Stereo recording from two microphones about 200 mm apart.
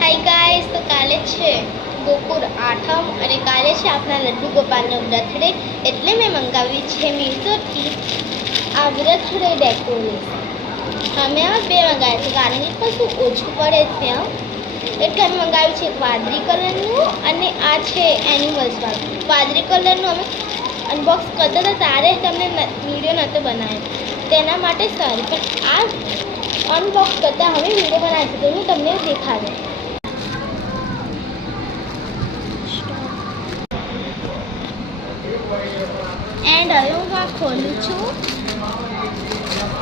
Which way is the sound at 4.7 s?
15° right (ahead or behind).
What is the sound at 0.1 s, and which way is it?
Child singing, 15° right (ahead or behind).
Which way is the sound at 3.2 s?
15° right (ahead or behind).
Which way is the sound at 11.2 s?
20° right (ahead or behind).